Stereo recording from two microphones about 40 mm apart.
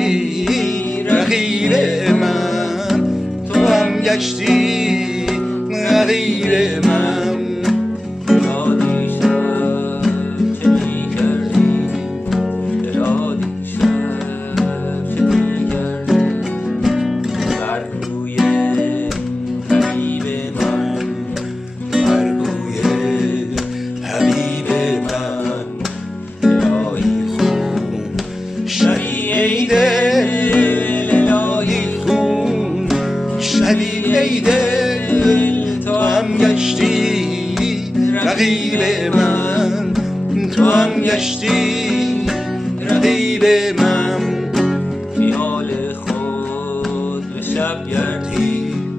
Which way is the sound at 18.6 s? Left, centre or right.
Left.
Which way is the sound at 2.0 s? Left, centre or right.
Centre.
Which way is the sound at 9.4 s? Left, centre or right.
Left.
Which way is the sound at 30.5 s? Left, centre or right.
Left.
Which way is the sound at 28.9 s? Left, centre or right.
Left.